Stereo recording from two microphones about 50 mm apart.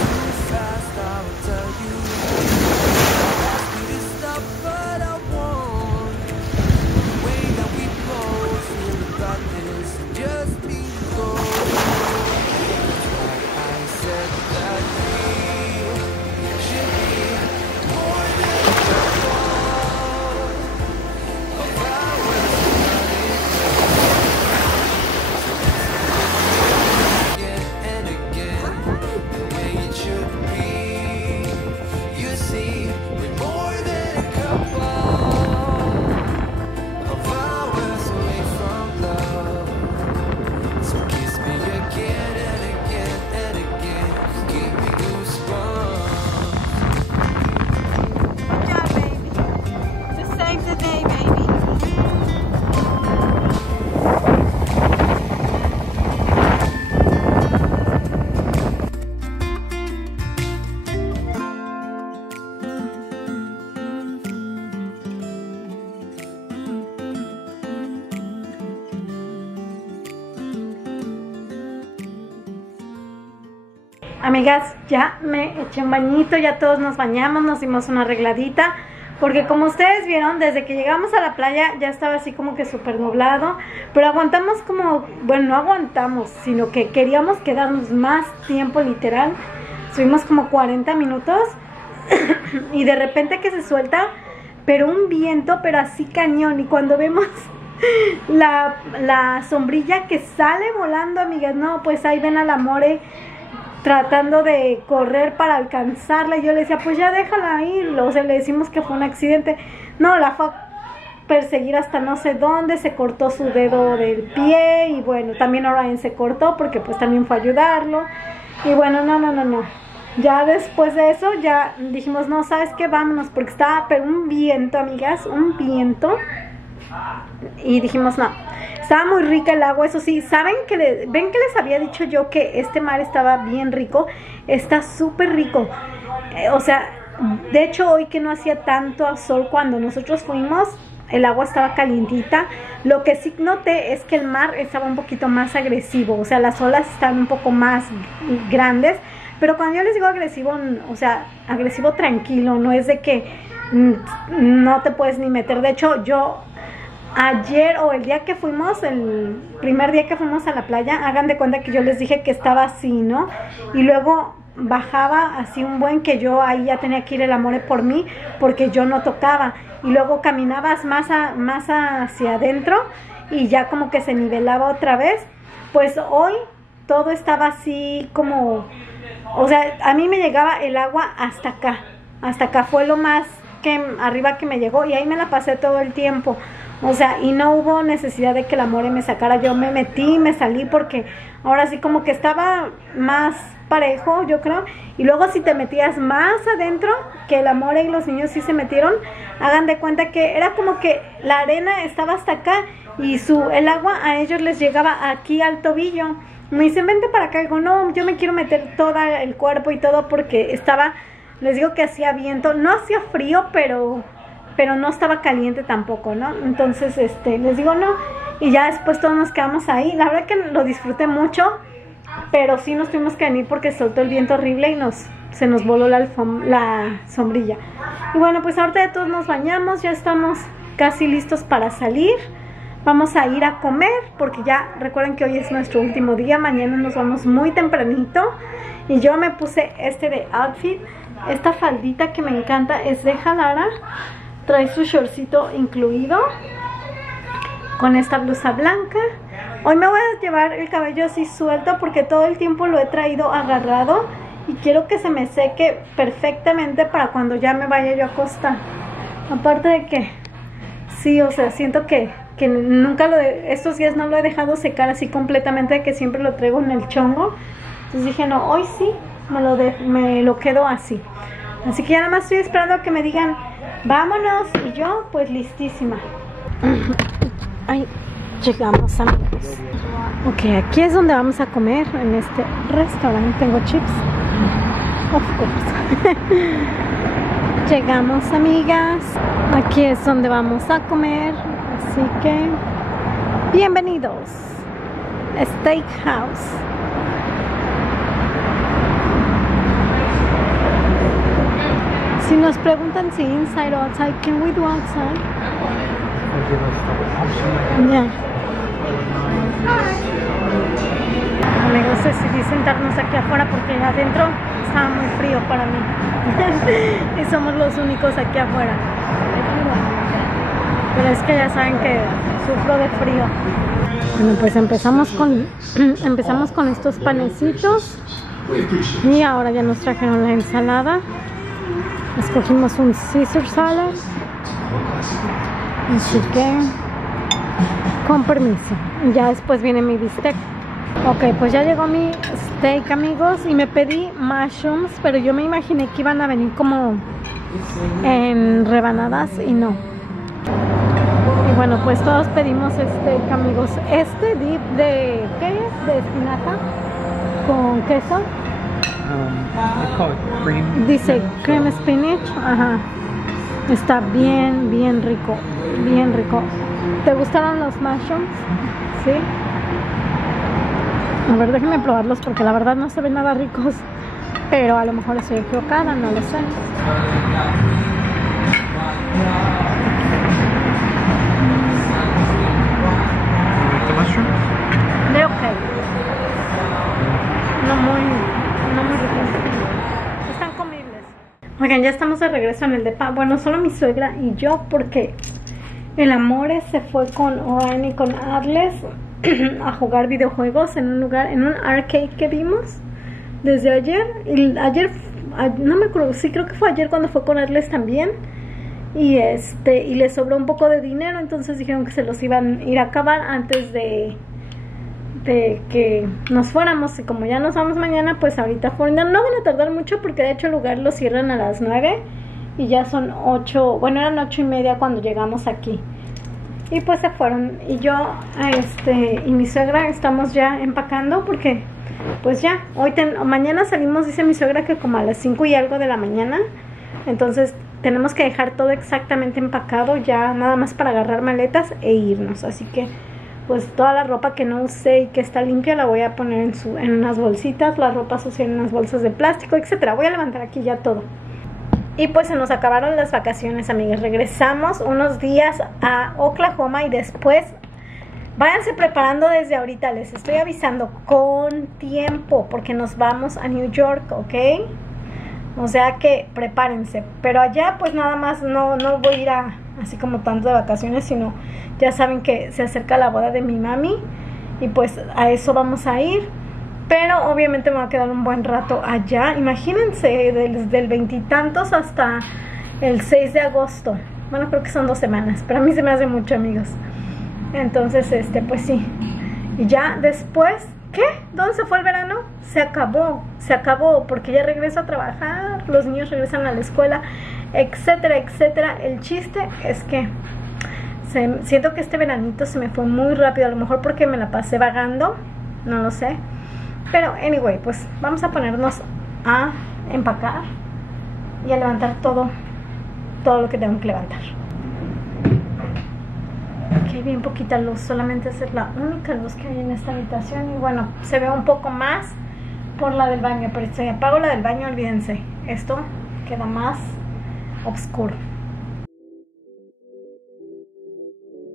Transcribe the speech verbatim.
fast, I will tell you. Ask me to stop, but I won't. The way that we both feel about this, just be gold. That's why I said that we should be more than the fall of our again and again, the way it should be. You see, we're more than a couple of hours away from love. So kiss me again and again and again, give me goosebumps. Good job, baby. Just save the day, baby. Amigas, ya me eché un bañito, ya todos nos bañamos, nos dimos una arregladita, porque como ustedes vieron, desde que llegamos a la playa ya estaba así como que súper nublado, pero aguantamos como, bueno, no aguantamos, sino que queríamos quedarnos más tiempo, literal. Subimos como cuarenta minutos y de repente que se suelta, pero un viento, pero así cañón, y cuando vemos la, la sombrilla que sale volando, amigas, no, pues ahí ven a la More tratando de correr para alcanzarla, y yo le decía, pues ya déjala ir, o sea, le decimos que fue un accidente. No, la fue a perseguir hasta no sé dónde, se cortó su dedo del pie, y bueno, también Orion se cortó porque pues también fue a ayudarlo, y bueno, no, no, no, no, ya después de eso, ya dijimos, no, ¿sabes qué? Vámonos, porque estaba, pero un viento, amigas, un viento, y dijimos, no. Estaba muy rica el agua, eso sí, ¿saben que le, ven que les había dicho yo que este mar estaba bien rico? Está súper rico, eh, o sea, de hecho hoy que no hacía tanto sol cuando nosotros fuimos, el agua estaba calientita. Lo que sí noté es que el mar estaba un poquito más agresivo, o sea, las olas estaban un poco más grandes, pero cuando yo les digo agresivo, o sea, agresivo tranquilo, no es de que no te puedes ni meter. De hecho, yo ayer o el día que fuimos, el primer día que fuimos a la playa, hagan de cuenta que yo les dije que estaba así, ¿no? Y luego bajaba así un buen que yo ahí ya tenía que ir el Amore por mí, porque yo no tocaba. Y luego caminabas más, a, más hacia adentro y ya como que se nivelaba otra vez. Pues hoy todo estaba así como, o sea, a mí me llegaba el agua hasta acá. Hasta acá fue lo más que arriba que me llegó, y ahí me la pasé todo el tiempo. O sea, y no hubo necesidad de que el Amore me sacara. Yo me metí, me salí, porque ahora sí como que estaba más parejo, yo creo. Y luego si te metías más adentro, que el Amore y los niños sí se metieron, hagan de cuenta que era como que la arena estaba hasta acá y su el agua a ellos les llegaba aquí al tobillo. Me dicen, vente para acá. Digo, no, yo me quiero meter todo el cuerpo y todo, porque estaba, les digo que hacía viento, no hacía frío, pero... pero no estaba caliente tampoco, ¿no? Entonces, este, les digo no, y ya después todos nos quedamos ahí. La verdad que lo disfruté mucho, pero sí nos tuvimos que venir porque soltó el viento horrible y nos, se nos voló la, la sombrilla. Y bueno, pues ahorita ya todos nos bañamos, ya estamos casi listos para salir. Vamos a ir a comer, porque ya recuerden que hoy es nuestro último día, mañana nos vamos muy tempranito. Y yo me puse este de outfit, esta faldita que me encanta, es de Halara. Trae su shortcito incluido con esta blusa blanca. Hoy me voy a llevar el cabello así suelto porque todo el tiempo lo he traído agarrado y quiero que se me seque perfectamente para cuando ya me vaya yo a acostar. Aparte de que sí, o sea, siento que, que nunca lo de, estos días no lo he dejado secar así completamente, que siempre lo traigo en el chongo. Entonces dije, no, hoy sí me lo, de, me lo quedo así. Así que ya nada más estoy esperando a que me digan vámonos, y yo pues listísima. Ay, llegamos, amigos. Ok, aquí es donde vamos a comer, en este restaurante. Tengo chips, of course. Llegamos, amigas. Aquí es donde vamos a comer, así que bienvenidos. Steakhouse. Si nos preguntan si inside or outside, can we do outside? Yeah. Amigos, decidí sentarnos aquí afuera porque adentro estaba muy frío para mí. Y somos los únicos aquí afuera. Pero es que ya saben que sufro de frío. Bueno, pues empezamos con empezamos con estos panecitos. Y ahora ya nos trajeron la ensalada. Escogimos un Caesar salad. Así que con permiso. Ya después viene mi bistec. Ok, pues ya llegó mi steak, amigos. Y me pedí mushrooms, pero yo me imaginé que iban a venir como en rebanadas y no. Y bueno, pues todos pedimos steak, amigos. Este dip de, ¿qué es? De espinaca con queso. Um, cream. Dice cream spinach. Ajá. Está bien, bien rico. Bien rico. ¿Te gustaron los mushrooms? Sí. A ver, déjenme probarlos porque la verdad no se ven nada ricos. Pero a lo mejor estoy equivocada, no lo sé. ¿The mushrooms? They're okay. No muy, no muy ricos. Están comibles. Oigan, ya estamos de regreso en el depa. Bueno, solo mi suegra y yo porque el Amore se fue con Orion y con Atlas a jugar videojuegos en un lugar, en un arcade que vimos desde ayer. Y ayer, no me acuerdo, sí creo que fue ayer cuando fue con Atlas también. Y este, y les sobró un poco de dinero, entonces dijeron que se los iban a ir a acabar antes de, de que nos fuéramos. Y como ya nos vamos mañana, pues ahorita fueron, no van a tardar mucho porque de hecho el lugar lo cierran a las nueve. Y ya son ocho, bueno eran ocho y media cuando llegamos aquí. Y pues se fueron. Y yo este y mi suegra estamos ya empacando porque pues ya, hoy ten, mañana salimos, dice mi suegra que como a las cinco y algo de la mañana. Entonces tenemos que dejar todo exactamente empacado ya, nada más para agarrar maletas e irnos. Así que pues toda la ropa que no usé y que está limpia la voy a poner en, su, en unas bolsitas, la ropa sucia en unas bolsas de plástico, etcétera. Voy a levantar aquí ya todo. Y pues se nos acabaron las vacaciones, amigas. Regresamos unos días a Oklahoma y después váyanse preparando desde ahorita. Les estoy avisando con tiempo porque nos vamos a New York, ¿ok? O sea que prepárense. Pero allá pues nada más no, no voy a ir a, así como tanto de vacaciones, sino ya saben que se acerca la boda de mi mami y pues a eso vamos a ir. Pero obviamente me va a quedar un buen rato allá. Imagínense, desde el veintitantos hasta el seis de agosto. Bueno, creo que son dos semanas, pero a mí se me hace mucho, amigos. Entonces, este, pues sí. Y ya después, ¿qué? ¿Dónde se fue el verano? Se acabó, se acabó, porque ya regreso a trabajar, los niños regresan a la escuela, etcétera, etcétera. El chiste es que se, siento que este veranito se me fue muy rápido, a lo mejor porque me la pasé vagando, no lo sé. Pero, anyway, pues vamos a ponernos a empacar y a levantar todo, todo lo que tengo que levantar. Aquí hay bien poquita luz, solamente esa es la única luz que hay en esta habitación. Y bueno, se ve un poco más por la del baño, pero si apago la del baño, olvídense, esto queda más oscuro.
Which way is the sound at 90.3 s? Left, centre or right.
Right.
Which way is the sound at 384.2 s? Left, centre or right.
Left.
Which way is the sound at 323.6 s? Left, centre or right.
Left.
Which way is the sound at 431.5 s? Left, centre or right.
Left.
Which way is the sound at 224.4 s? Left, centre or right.
Centre.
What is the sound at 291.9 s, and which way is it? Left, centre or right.
A woman's voice, left.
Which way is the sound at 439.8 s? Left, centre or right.
Left.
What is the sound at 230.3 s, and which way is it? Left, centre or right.
A woman's voice, centre.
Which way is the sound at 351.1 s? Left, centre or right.
Left.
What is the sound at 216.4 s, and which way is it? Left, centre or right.
A woman's voice, centre.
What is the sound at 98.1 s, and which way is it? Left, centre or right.
Speech, left.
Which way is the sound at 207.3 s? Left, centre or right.
Centre.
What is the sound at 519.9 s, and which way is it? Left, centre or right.
A woman's voice, right.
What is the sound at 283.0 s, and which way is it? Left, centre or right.
Speech, left.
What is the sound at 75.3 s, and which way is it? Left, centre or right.
A woman's voice, right.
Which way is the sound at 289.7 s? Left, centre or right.
Centre.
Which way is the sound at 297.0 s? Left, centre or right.
Left.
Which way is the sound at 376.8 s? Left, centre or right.
Left.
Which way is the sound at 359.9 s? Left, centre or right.
Right.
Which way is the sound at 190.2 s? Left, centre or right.
Centre.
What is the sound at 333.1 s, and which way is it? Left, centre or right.
A woman's voice, right.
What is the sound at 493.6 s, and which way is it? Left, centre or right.
A woman's voice, centre.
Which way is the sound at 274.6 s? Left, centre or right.
Left.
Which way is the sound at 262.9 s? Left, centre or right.
Centre.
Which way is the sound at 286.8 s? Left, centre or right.
Right.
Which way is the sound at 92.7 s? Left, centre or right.
Centre.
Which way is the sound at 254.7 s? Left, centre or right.
Centre.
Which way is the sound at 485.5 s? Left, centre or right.
Centre.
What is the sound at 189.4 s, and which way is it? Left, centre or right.
A woman's voice, right.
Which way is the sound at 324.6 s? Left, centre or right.
Left.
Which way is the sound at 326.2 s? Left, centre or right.
Centre.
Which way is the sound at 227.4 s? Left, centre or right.
Left.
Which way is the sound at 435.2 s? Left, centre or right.
Centre.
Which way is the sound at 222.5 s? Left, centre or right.
Left.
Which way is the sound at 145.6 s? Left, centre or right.
Centre.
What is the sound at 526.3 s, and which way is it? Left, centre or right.
A woman's voice, right.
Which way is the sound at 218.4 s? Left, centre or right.
Centre.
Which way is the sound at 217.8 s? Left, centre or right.
Left.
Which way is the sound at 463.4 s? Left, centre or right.
Centre.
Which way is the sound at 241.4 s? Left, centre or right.
Left.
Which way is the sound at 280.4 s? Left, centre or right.
Centre.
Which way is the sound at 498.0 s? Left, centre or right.
Centre.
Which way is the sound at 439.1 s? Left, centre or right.
Centre.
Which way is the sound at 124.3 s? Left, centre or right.
Centre.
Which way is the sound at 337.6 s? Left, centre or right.
Left.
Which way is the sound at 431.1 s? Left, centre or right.
Left.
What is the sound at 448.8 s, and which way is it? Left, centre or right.
A woman's voice, centre.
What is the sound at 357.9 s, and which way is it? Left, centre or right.
Speech, right.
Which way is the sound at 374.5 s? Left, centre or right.
Centre.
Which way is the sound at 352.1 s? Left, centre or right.
Centre.